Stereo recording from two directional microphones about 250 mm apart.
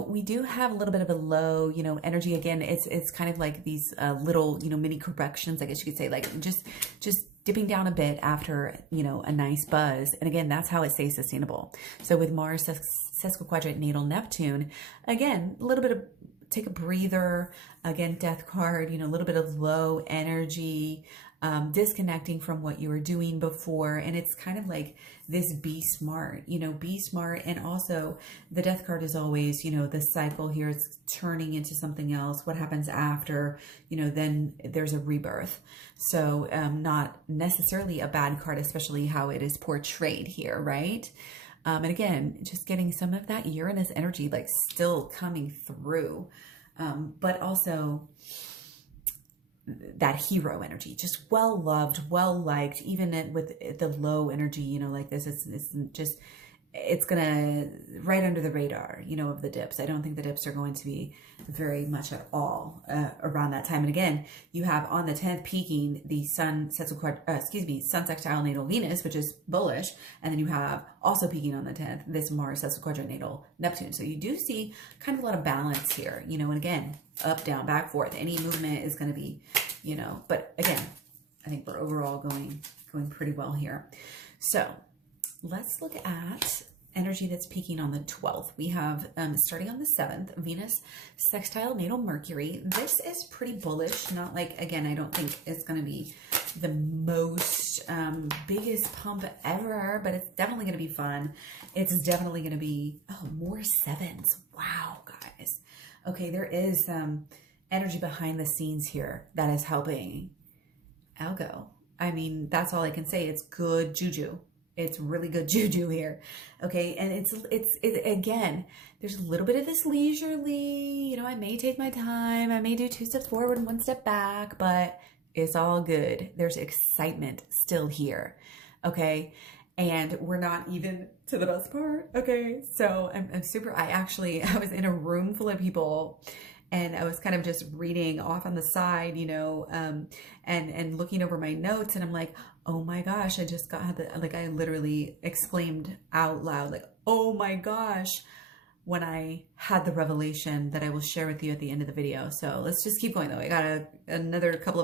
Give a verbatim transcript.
We do have a little bit of a low, you know, energy. Again, it's it's kind of like these uh, little, you know, mini corrections, I guess you could say, like just just dipping down a bit after, you know, a nice buzz. And again, that's how it stays sustainable. So with Mars sesquiquadrate natal Neptune, again, a little bit of take a breather. Again, death card, you know, a little bit of low energy, um, disconnecting from what you were doing before. And it's kind of like this be smart, you know, be smart. And also the death card is always, you know, the cycle here is turning into something else. What happens after, you know, then there's a rebirth. So um, not necessarily a bad card, especially how it is portrayed here, right? Um, and again, just getting some of that Uranus energy, like still coming through, um, but also that hero energy, just well loved, well liked, even with the low energy, you know, like this, it's, it's just, it's gonna right under the radar, you know, of the dips. I don't think the dips are going to be very much at all uh, around that time. And again, you have on the tenth peaking the sun, uh, excuse me, sun sextile natal Venus, which is bullish. And then you have also peaking on the tenth, this Mars sesquiquadrate natal Neptune. So you do see kind of a lot of balance here, you know, and again, up, down, back, forth. Any movement is going to be, you know, but again, I think we're overall going, going pretty well here. So let's look at energy that's peaking on the twelfth. We have, um, starting on the seventh, Venus sextile natal Mercury. This is pretty bullish. Not like, again, I don't think it's going to be the most um, biggest pump ever, but it's definitely going to be fun. It's definitely going to be, oh, more sevens. Wow, guys. Okay, there is some um, energy behind the scenes here that is helping Algo. I mean, that's all I can say. It's good juju. It's really good juju here. Okay. And it's, it's, it, again, there's a little bit of this leisurely, you know, I may take my time. I may do two steps forward and one step back, but it's all good. There's excitement still here. Okay. And we're not even to the best part. Okay. So I'm, I'm super, I actually, I was in a room full of people and I was kind of just reading off on the side, you know, um, and, and looking over my notes, and I'm like, oh my gosh, I just got the, like, I literally exclaimed out loud, like, oh my gosh, when I had the revelation that I will share with you at the end of the video. So let's just keep going though. I got a, another couple of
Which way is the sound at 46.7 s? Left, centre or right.
Right.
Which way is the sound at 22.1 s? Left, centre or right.
Right.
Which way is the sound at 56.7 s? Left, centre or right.
Right.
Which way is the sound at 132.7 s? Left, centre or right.
Right.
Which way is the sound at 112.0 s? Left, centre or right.
Right.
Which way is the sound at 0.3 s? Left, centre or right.
Right.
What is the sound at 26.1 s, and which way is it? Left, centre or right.
Speech, right.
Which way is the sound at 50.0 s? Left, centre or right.
Right.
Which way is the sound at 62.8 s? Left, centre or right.
Right.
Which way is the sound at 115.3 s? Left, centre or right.
Right.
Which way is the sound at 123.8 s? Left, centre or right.
Right.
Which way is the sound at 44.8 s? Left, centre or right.
Right.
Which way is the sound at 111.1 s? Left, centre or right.
Right.